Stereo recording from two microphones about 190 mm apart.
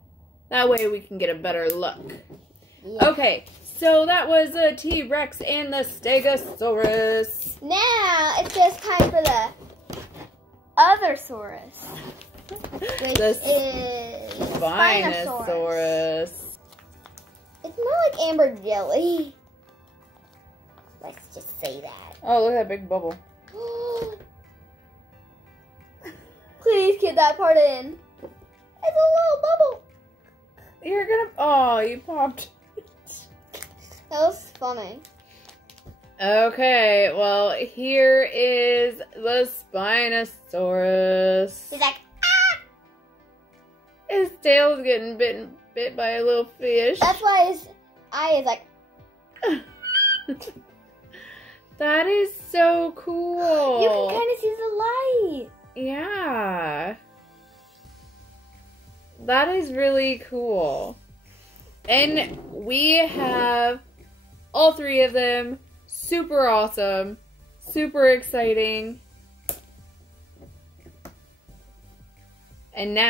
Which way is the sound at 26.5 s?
10° right (ahead or behind).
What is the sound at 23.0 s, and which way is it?
Music, 20° right (ahead or behind).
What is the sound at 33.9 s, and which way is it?
Music, 20° right (ahead or behind).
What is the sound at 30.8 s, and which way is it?
Speech, 15° left (ahead or behind).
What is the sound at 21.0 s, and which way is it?
A child's voice, 20° right (ahead or behind).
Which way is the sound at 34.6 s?
20° right (ahead or behind).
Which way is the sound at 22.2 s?
10° left (ahead or behind).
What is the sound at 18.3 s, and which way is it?
A child's voice, 20° right (ahead or behind).